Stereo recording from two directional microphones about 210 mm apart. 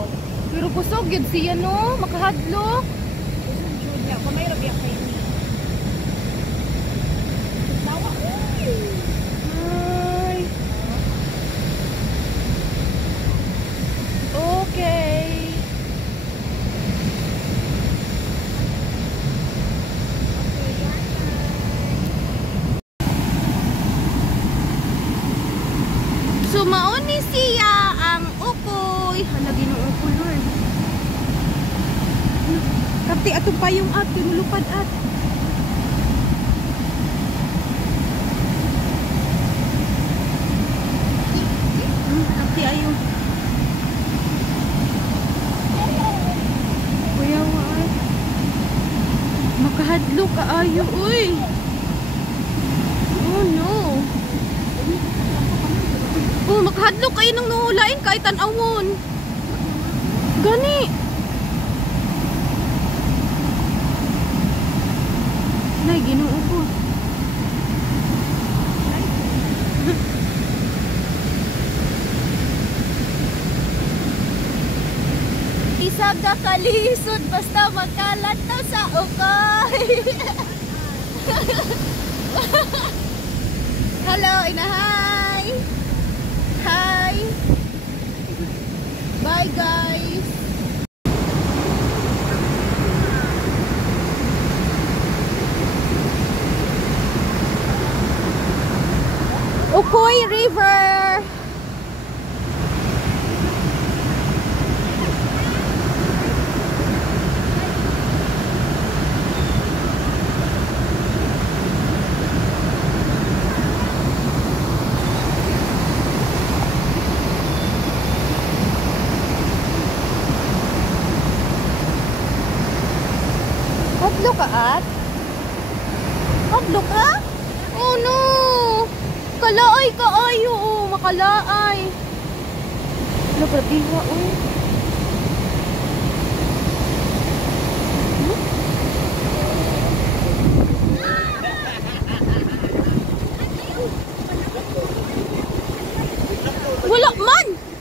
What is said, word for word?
Pero kusog yun siya no, makahadlok. Kusog yun niya, kamay rabiyak kayo niya. Tawa, uy! Ay! Okay. So maon ni siya ang upoy. Hala Ginoo ko Lord. Kapti atong payong at tinulupad at. Hmm, kapti ayo. Kuya wa. Makahadlok ka ayo uy. Oh no. Oh, makahadlok kayo nang nuhulain kahit tanawon. Gani. Nay, Ginoo ko. Isab na kalisod basta magkalat na sa ukay. Hello, inahay. Hi! Bye guys! Ukoy River! Hadlok ka at? Hadlok ka? Oh no! Kalaay ka ayo! Oh, makalaay! Wala pa diwa oh! Hmm? Wala man!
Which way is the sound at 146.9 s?
20° left (ahead or behind).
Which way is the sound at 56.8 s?
Centre (ahead or behind).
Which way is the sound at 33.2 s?
5° left (ahead or behind).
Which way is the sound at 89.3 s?
15° left (ahead or behind).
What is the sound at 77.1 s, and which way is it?
Speech, 10° left (ahead or behind).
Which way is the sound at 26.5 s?
Centre (ahead or behind).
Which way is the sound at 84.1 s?
15° left (ahead or behind).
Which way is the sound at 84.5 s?
15° left (ahead or behind).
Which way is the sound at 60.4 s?
Centre (ahead or behind).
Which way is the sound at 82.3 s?
30° left (ahead or behind).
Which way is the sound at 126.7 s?
15° left (ahead or behind).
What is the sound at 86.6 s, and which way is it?
Child singing, 10° left (ahead or behind).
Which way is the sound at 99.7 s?
15° left (ahead or behind).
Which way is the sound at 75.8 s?
10° left (ahead or behind).